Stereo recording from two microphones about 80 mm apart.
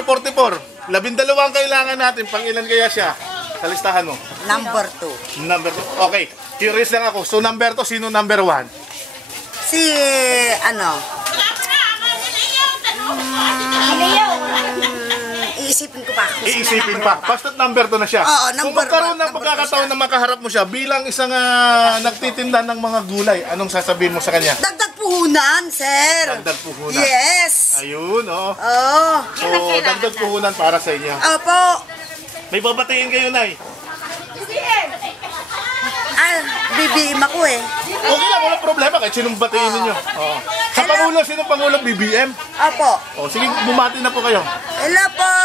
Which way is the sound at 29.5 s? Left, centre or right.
Centre.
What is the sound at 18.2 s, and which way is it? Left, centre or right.
Speech, centre.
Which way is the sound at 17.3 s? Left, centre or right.
Centre.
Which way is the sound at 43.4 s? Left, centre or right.
Centre.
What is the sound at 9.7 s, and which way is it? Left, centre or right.
Speech, centre.